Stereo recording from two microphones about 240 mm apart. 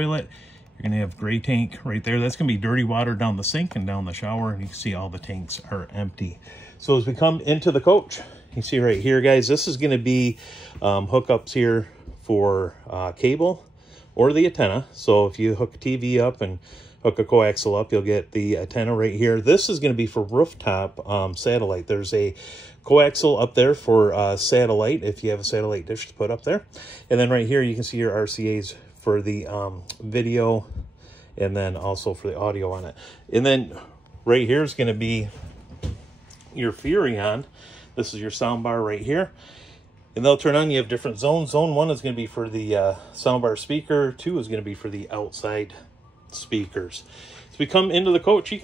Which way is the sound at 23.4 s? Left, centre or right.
Centre.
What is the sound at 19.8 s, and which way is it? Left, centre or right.
Speech, centre.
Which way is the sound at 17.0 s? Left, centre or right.
Centre.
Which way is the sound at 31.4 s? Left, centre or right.
Centre.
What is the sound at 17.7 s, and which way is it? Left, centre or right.
Speech, centre.